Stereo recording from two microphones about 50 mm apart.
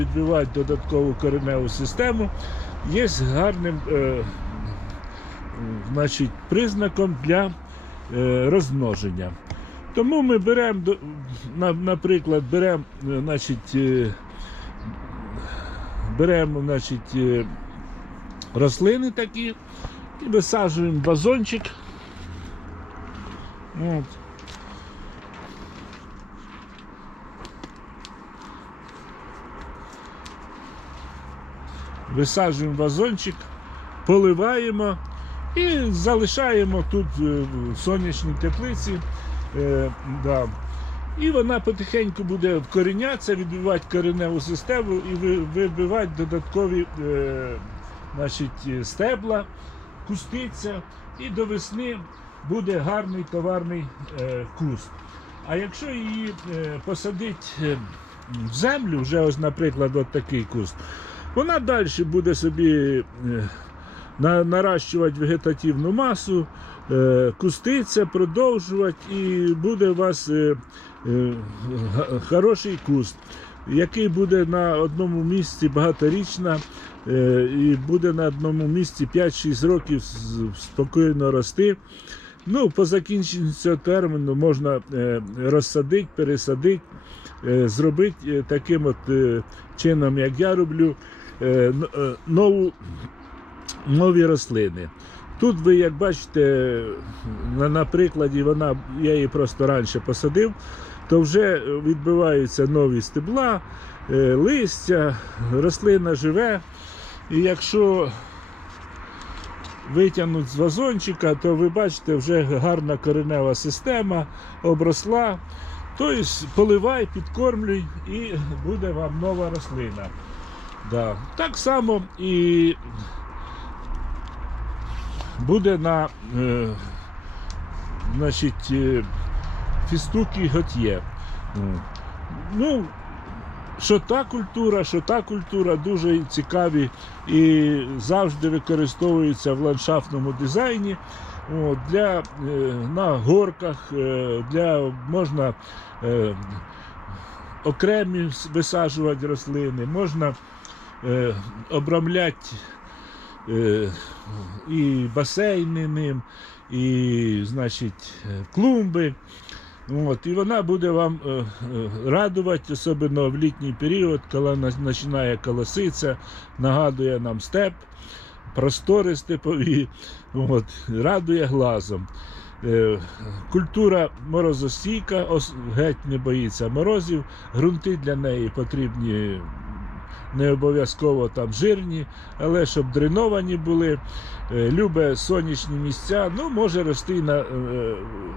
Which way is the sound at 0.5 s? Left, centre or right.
Right.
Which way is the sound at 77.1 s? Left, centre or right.
Right.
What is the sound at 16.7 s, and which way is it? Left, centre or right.
Speech, right.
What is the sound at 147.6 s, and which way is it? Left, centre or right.
Speech, right.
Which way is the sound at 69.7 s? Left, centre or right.
Right.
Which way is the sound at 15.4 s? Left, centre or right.
Right.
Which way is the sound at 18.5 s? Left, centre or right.
Right.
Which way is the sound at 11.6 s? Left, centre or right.
Right.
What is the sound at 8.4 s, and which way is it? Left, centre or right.
Speech, right.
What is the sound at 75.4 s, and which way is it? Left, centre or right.
Speech, right.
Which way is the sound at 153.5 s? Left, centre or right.
Right.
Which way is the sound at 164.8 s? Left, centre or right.
Right.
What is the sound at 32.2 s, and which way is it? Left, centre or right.
Speech, right.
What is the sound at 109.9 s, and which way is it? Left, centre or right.
Speech, right.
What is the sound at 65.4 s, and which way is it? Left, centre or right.
Speech, right.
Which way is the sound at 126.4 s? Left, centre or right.
Right.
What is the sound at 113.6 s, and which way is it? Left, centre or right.
Speech, right.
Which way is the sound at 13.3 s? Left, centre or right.
Right.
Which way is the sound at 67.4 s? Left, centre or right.
Right.